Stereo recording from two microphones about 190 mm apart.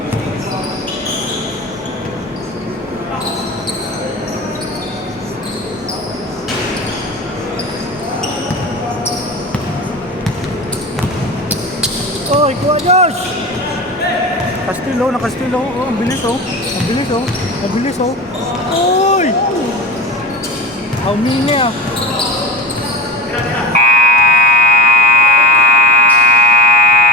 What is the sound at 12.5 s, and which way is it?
Basketball bounce, 35° right (ahead or behind).